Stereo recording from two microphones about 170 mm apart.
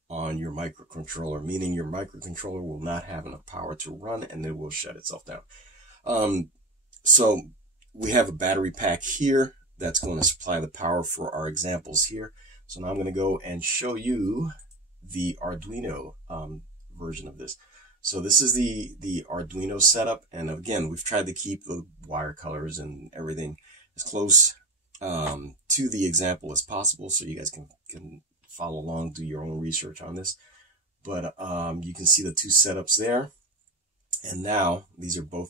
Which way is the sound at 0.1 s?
45° right (ahead or behind).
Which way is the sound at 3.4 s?
45° right (ahead or behind).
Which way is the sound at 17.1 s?
50° right (ahead or behind).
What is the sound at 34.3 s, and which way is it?
Speech, 50° right (ahead or behind).